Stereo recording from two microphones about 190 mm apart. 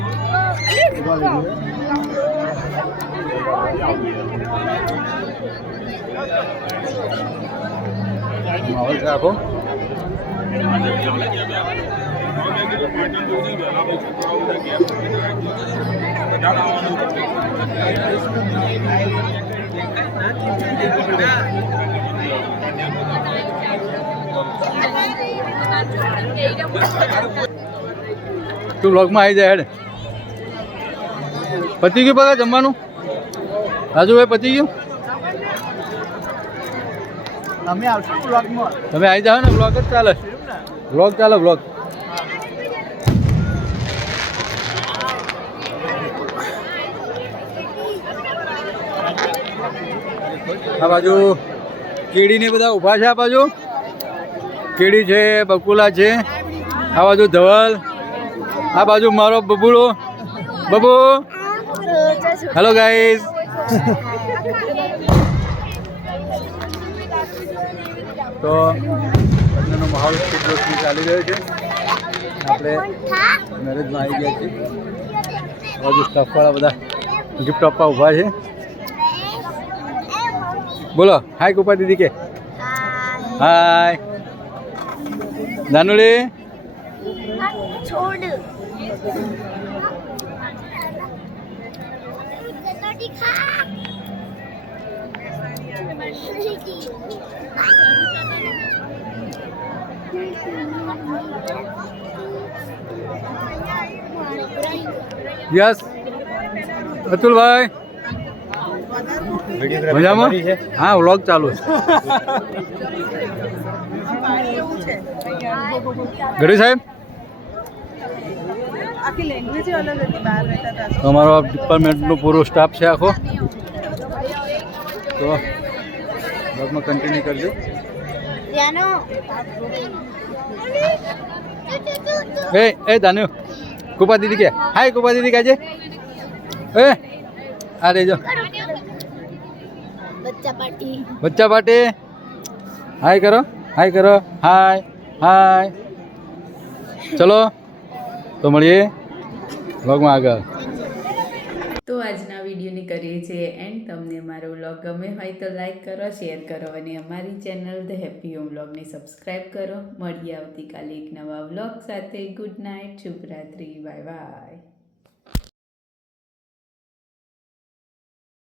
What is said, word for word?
好，দেখো તું બ્લોગમાં આવી જાય હેડ પતી ગયું પગા જમવાનું રાજુભાઈ પતી ગયું તમે આવશો બ્લોગમાં તમે આવી જાઓ ને બ્લોગ જ ચાલે બ્લોગ ચાલે બ્લોગ આ બાજુ કેળીને બધા ઊભા છે આ બાજુ કેળી છે બકુલા છે આ બાજુ ધવલ આ બાજુ મારો બબુડો બબુ હેલો ગાઈઝ તો આજનો માહોલ ખૂબ રોશની ચાલી રહ્યો છે આપણે મેરેજમાં આવી ગયા છીએ બાજુ સ્ટાફવાળા બધા ગિફ્ટ આપવા ઊભા છે બોલો હાય કૃપા દીદી કે હાય નાનુડી છોડ યસ અતુલભાઈ મજામાં હા વ્લોગ ચાલુ છે ગઢવી સાહેબ અમારો ડિપાર્ટમેન્ટનો પૂરો સ્ટાફ છે આખો તો બ્લોગમાં કન્ટિન્યુ કરજો એ એ દાનુ કૃપા દીદી કે હાય કૃપા દીદી કાજે એ આ રેજો બચ્ચા પાર્ટી બચ્ચા પાર્ટી હાય કરો હાય કરો હાય હાય ચલો તો મળીએ વ્લોગમાં આગળ તો આજના વિડીયોને કરીએ છીએ એન્ડ તમને અમારો વ્લોગ ગમે હોય તો લાઈક કરો શેર કરો અને અમારી channel the happy home વ્લોગને subscribe કરો મળીએ આવતીકાલે એક નવા વ્લોગ સાથે ગુડ નાઇટ શુભરાત્રી બાય બાય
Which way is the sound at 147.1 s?
Centre (ahead or behind).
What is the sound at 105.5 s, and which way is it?
Speech, 5° left (ahead or behind).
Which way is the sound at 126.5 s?
60° left (ahead or behind).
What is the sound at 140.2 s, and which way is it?
A child's voice, 45° right (ahead or behind).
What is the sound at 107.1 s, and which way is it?
A man's voice, 5° right (ahead or behind).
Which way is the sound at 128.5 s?
35° left (ahead or behind).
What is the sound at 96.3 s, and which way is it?
Speech, 35° right (ahead or behind).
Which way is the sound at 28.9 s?
Centre (ahead or behind).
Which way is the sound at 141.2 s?
Centre (ahead or behind).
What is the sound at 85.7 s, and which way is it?
Speech, 5° left (ahead or behind).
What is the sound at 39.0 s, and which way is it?
A man's voice, centre (ahead or behind).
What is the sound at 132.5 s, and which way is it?
Speech, centre (ahead or behind).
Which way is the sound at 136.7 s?
5° left (ahead or behind).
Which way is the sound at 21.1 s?
60° left (ahead or behind).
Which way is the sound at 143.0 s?
5° right (ahead or behind).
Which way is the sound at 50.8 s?
20° left (ahead or behind).